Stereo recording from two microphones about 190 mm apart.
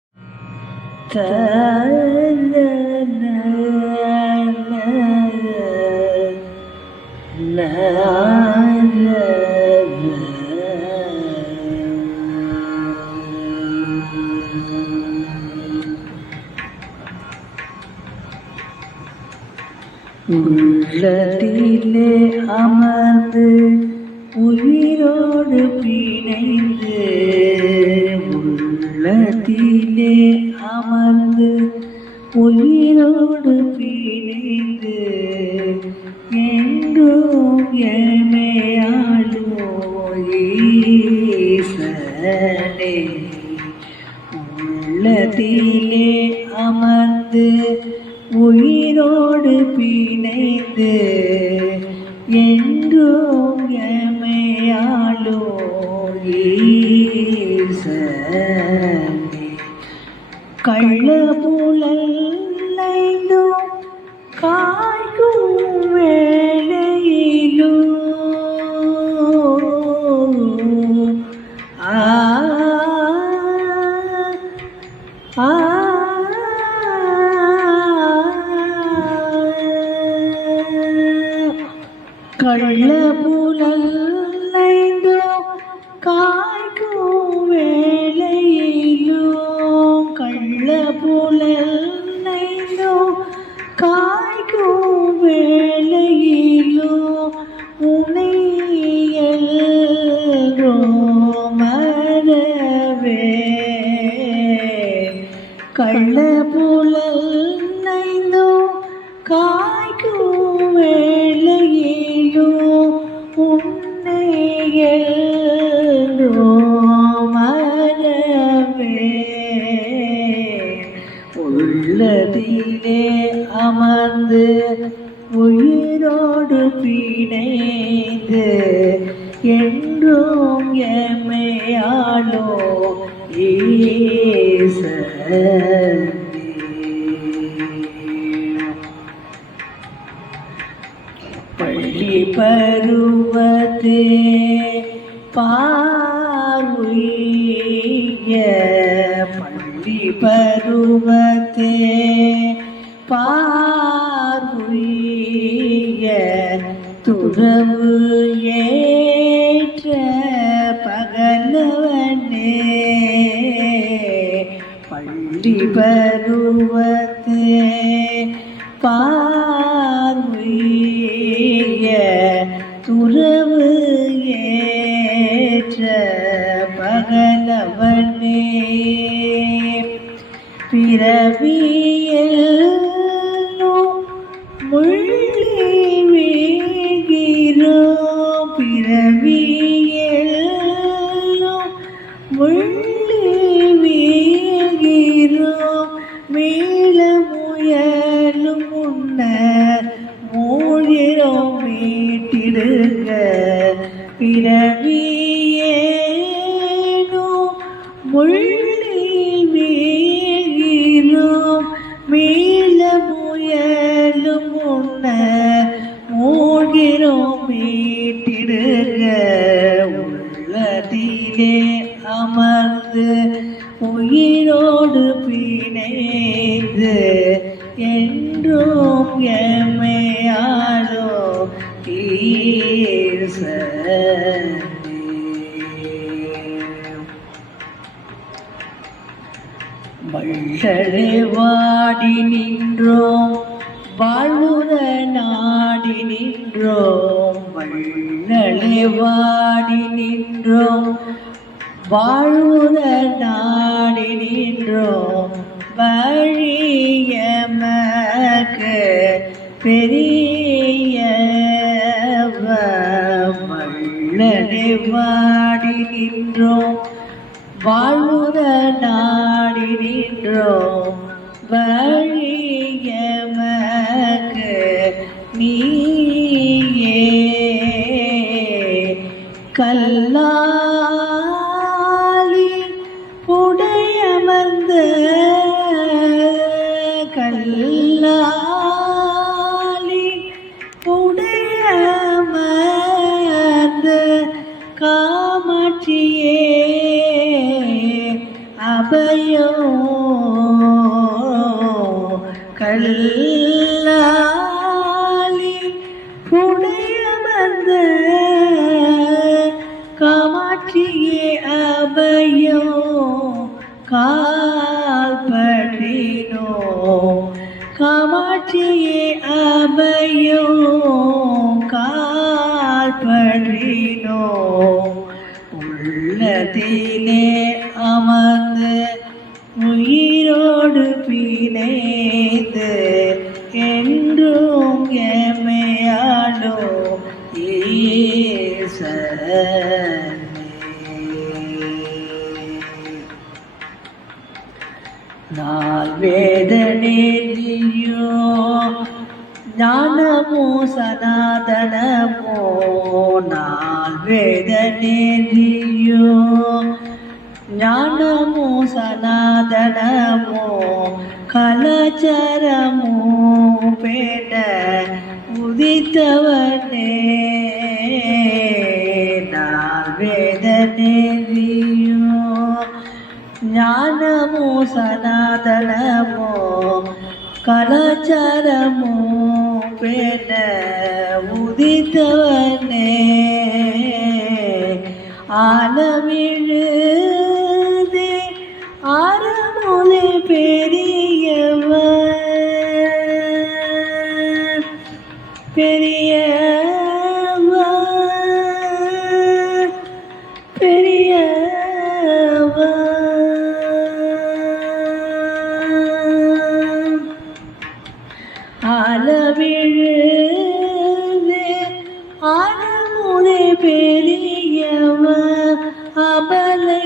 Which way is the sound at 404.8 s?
Centre (ahead or behind).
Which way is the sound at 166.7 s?
20° left (ahead or behind).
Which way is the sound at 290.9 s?
15° right (ahead or behind).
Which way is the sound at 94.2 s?
20° left (ahead or behind).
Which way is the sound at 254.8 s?
20° left (ahead or behind).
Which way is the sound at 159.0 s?
20° left (ahead or behind).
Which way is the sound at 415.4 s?
15° left (ahead or behind).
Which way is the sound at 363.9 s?
15° left (ahead or behind).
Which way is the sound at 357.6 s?
20° left (ahead or behind).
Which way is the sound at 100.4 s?
25° left (ahead or behind).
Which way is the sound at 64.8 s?
20° right (ahead or behind).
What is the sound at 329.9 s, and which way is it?
Music, 20° left (ahead or behind).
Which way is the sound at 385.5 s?
20° left (ahead or behind).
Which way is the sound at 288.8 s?
15° left (ahead or behind).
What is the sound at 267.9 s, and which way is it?
Music, 20° left (ahead or behind).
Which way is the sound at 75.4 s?
Centre (ahead or behind).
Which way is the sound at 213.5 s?
20° left (ahead or behind).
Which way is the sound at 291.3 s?
Centre (ahead or behind).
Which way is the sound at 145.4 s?
30° left (ahead or behind).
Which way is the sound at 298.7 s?
20° left (ahead or behind).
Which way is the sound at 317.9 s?
20° left (ahead or behind).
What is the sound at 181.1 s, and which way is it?
Music, 20° left (ahead or behind).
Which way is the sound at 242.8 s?
20° left (ahead or behind).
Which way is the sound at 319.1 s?
20° left (ahead or behind).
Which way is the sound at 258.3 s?
20° left (ahead or behind).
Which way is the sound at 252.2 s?
20° left (ahead or behind).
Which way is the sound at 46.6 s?
15° left (ahead or behind).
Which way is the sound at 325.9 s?
15° left (ahead or behind).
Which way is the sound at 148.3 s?
20° left (ahead or behind).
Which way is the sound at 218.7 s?
10° left (ahead or behind).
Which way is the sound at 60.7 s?
20° left (ahead or behind).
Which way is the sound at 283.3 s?
15° left (ahead or behind).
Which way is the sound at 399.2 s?
Centre (ahead or behind).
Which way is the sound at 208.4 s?
15° left (ahead or behind).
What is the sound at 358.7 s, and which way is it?
Mantra, 20° left (ahead or behind).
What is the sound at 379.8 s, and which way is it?
Music, 20° left (ahead or behind).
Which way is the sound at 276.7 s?
20° left (ahead or behind).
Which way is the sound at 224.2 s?
25° left (ahead or behind).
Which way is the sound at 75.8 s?
15° right (ahead or behind).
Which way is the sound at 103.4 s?
Centre (ahead or behind).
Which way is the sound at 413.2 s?
20° left (ahead or behind).